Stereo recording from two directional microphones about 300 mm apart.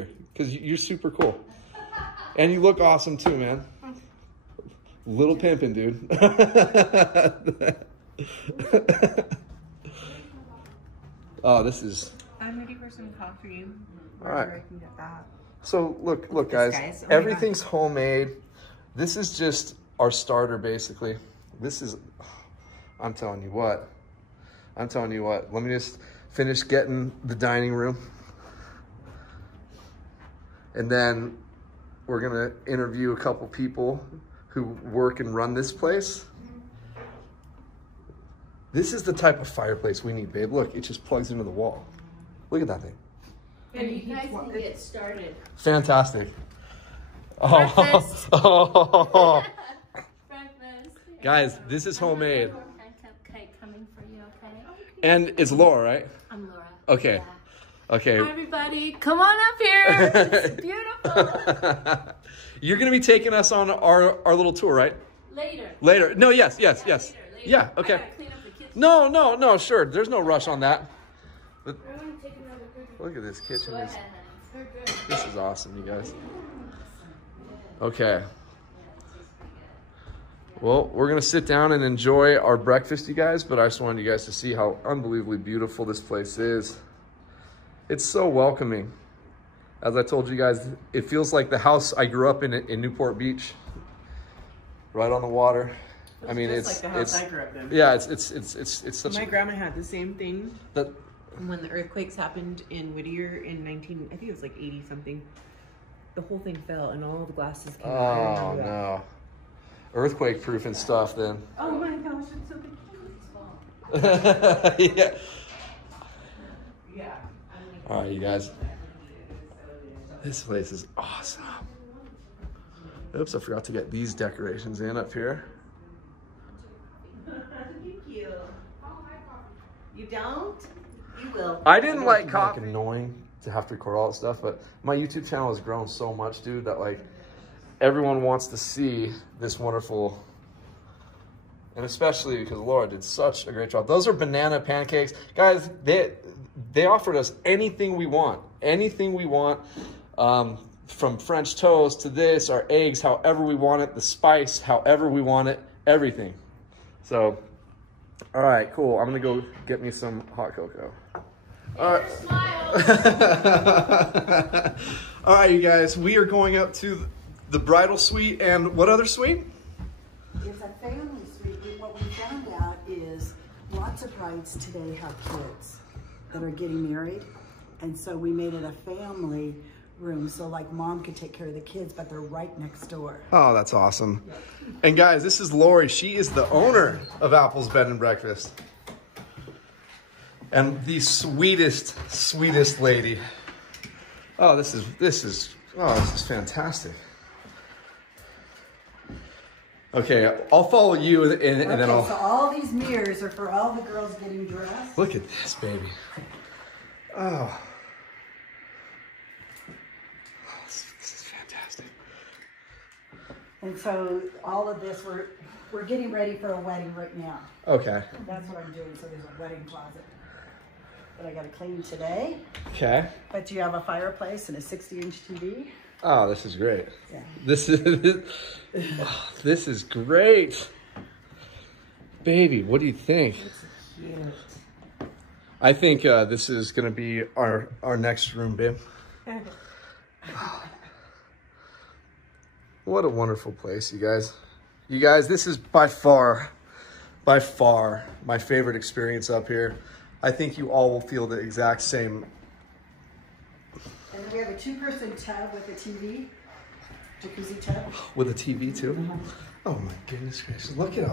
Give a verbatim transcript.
because you're super cool. And you look awesome too, man. Little pimpin', dude. Oh, this is... I'm ready for some coffee. All right. I can get that. So look, look, guys. guys. Oh everything's homemade. This is just our starter, basically. This is... I'm telling you what. I'm telling you what. Let me just finish getting the dining room. And then we're going to interview a couple people who work and run this place. This is the type of fireplace we need, babe. Look, it just plugs into the wall. Look at that thing. And you guys can get started. Fantastic. Breakfast. Oh, oh, oh. Breakfast. Guys, this is homemade. Okay, coming for you, okay? And it's Laura, right? I'm Laura. Okay. Yeah. Okay. Hi, everybody. Come on up here. It's beautiful. You're going to be taking us on our, our little tour, right? Later. Later. No, yes, yes, yeah, yes. Later, later. Yeah, okay. I gotta clean up the kitchen. No, no, no, sure. There's no rush on that. But look at this kitchen. This, this is awesome, you guys. Okay. Well, we're going to sit down and enjoy our breakfast, you guys, but I just wanted you guys to see how unbelievably beautiful this place is. It's so welcoming. As I told you guys, it feels like the house I grew up in in Newport Beach, right on the water. It's I mean, just it's like the house it's I grew up in. Yeah, it's it's it's it's it's such. My a, grandma had the same thing. That when the earthquakes happened in Whittier in nineteen, I think it was like eighty something. The whole thing fell and all the glasses came out. Oh no! Earthquake proof and stuff then. Oh my gosh, it's so cute. Yeah. Yeah. All right, you guys. This place is awesome. Oops, I forgot to get these decorations in up here. Thank you. You don't? You will. I didn't like coffee. Like annoying to have to record all that stuff, but my YouTube channel has grown so much, dude, that like everyone wants to see this wonderful, and especially because Laura did such a great job. Those are banana pancakes. Guys, they they offered us anything we want. Anything we want. Um, from French toast to this, our eggs, however we want it, the spice, however we want it, everything. So, all right, cool. I'm gonna go get me some hot cocoa. All right. All right, you guys, we are going up to the bridal suite, and what other suite? It's a family suite. What we found out is lots of brides today have kids that are getting married, and so we made it a family room, so like mom could take care of the kids, but they're right next door. Oh, that's awesome. And guys, this is Lori. She is the owner of Apple's Bed and Breakfast. And the sweetest, sweetest lady. Oh, this is, this is, oh, this is fantastic. Okay, I'll follow you and, and, okay, and then I'll... so all these mirrors are for all the girls getting dressed. Look at this, baby. Oh. And so all of this, we're we're getting ready for a wedding right now. Okay. That's what I'm doing. So there's a wedding closet that I got to clean today. Okay. But you have a fireplace and a sixty inch T V. Oh, this is great. Yeah. This is oh, this is great, baby. What do you think? It's cute. I think uh, this is gonna be our our next room, babe. What a wonderful place, you guys. You guys, this is by far, by far my favorite experience up here. I think you all will feel the exact same. And then we have a two-person tub with a T V, jacuzzi tub. With a T V too? Mm-hmm. Oh my goodness gracious, look at how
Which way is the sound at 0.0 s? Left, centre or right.
Centre.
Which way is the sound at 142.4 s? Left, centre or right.
Centre.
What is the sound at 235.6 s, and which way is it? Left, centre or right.
Speech, centre.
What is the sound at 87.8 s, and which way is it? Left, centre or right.
A man's voice, centre.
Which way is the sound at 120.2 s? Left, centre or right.
Left.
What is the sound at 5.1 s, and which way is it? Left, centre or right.
Speech, right.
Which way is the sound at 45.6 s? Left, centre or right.
Centre.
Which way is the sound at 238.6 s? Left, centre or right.
Left.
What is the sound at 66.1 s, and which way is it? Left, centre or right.
A man's voice, left.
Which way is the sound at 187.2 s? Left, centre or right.
Left.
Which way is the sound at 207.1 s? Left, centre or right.
Centre.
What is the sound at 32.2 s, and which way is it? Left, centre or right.
Speech, centre.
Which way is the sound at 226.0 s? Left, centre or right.
Centre.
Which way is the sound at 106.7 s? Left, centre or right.
Right.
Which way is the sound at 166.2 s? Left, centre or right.
Left.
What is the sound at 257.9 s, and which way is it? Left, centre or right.
Speech, centre.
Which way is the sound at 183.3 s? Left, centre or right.
Left.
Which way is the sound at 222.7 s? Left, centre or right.
Centre.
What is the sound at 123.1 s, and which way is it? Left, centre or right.
A man's voice, centre.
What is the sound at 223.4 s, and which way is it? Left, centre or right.
Speech, centre.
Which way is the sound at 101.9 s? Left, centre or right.
Centre.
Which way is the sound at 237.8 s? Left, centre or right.
Centre.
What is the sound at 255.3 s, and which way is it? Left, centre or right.
Speech, left.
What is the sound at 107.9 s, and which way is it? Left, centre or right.
A man's voice, centre.